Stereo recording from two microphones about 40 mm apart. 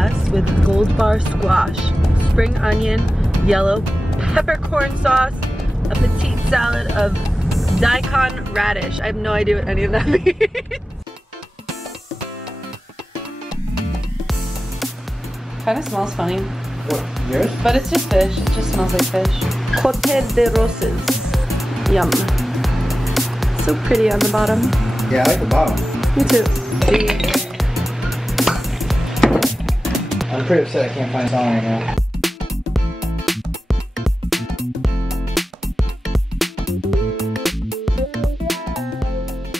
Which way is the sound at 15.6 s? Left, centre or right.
Centre.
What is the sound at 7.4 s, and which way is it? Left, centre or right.
Music, centre.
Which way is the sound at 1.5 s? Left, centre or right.
Centre.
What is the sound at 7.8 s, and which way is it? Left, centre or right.
Speech, centre.